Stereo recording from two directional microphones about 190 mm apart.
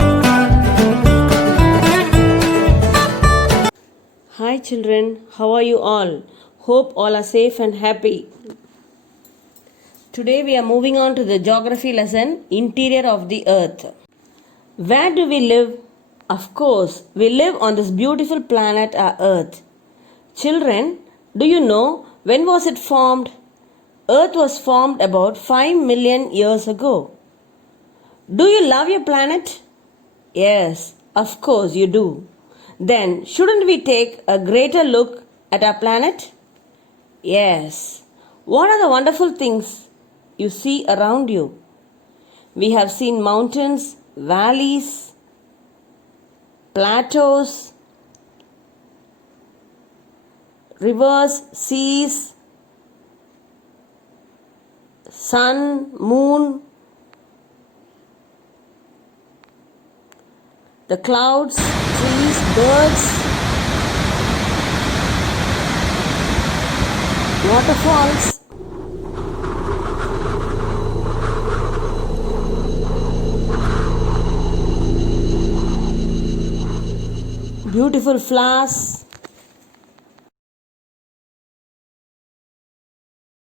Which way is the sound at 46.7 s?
35° left (ahead or behind).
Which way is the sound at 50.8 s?
30° left (ahead or behind).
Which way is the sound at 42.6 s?
35° left (ahead or behind).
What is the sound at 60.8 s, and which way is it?
Speech, 25° left (ahead or behind).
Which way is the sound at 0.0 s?
Centre (ahead or behind).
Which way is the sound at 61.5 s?
Centre (ahead or behind).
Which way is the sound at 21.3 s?
30° left (ahead or behind).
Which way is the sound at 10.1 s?
45° left (ahead or behind).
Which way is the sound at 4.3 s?
40° left (ahead or behind).